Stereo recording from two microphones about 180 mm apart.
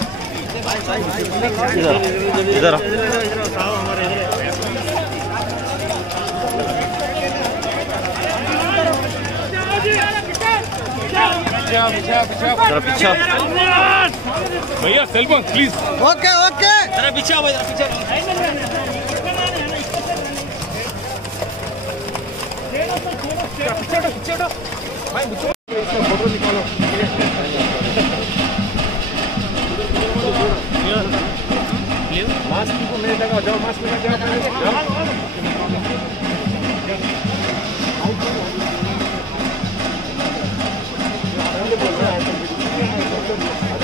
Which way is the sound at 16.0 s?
75° left (ahead or behind).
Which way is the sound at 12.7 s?
Centre (ahead or behind).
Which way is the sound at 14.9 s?
35° right (ahead or behind).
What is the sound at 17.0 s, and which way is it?
A man's voice, 45° left (ahead or behind).